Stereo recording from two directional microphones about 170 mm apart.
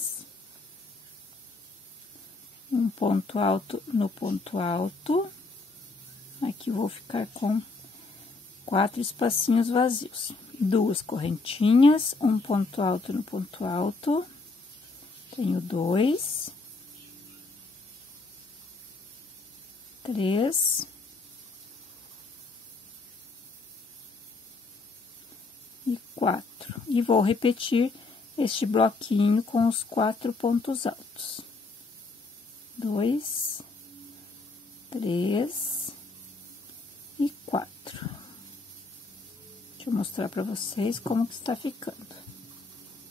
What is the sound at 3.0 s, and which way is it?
Speech, 35° left (ahead or behind).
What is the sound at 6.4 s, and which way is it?
Speech, 30° left (ahead or behind).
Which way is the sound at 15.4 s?
30° left (ahead or behind).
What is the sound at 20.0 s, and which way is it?
Speech, 30° left (ahead or behind).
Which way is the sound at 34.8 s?
30° left (ahead or behind).